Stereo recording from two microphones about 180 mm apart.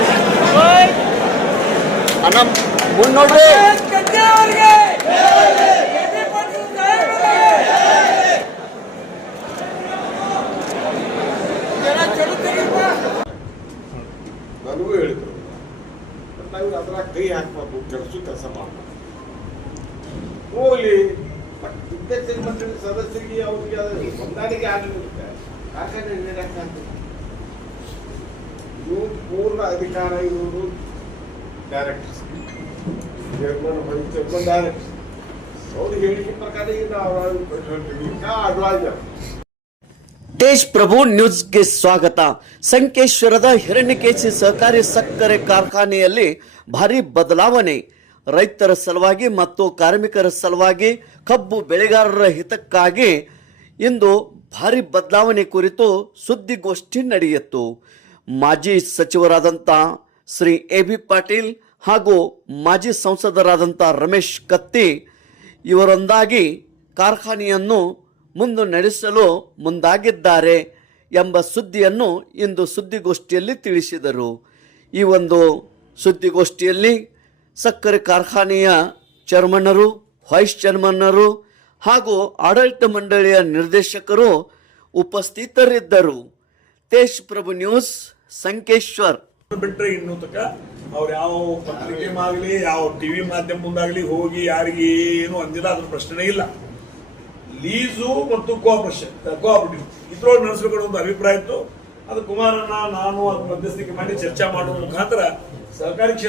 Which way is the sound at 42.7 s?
40° right (ahead or behind).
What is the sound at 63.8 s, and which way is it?
A man's voice, 45° right (ahead or behind).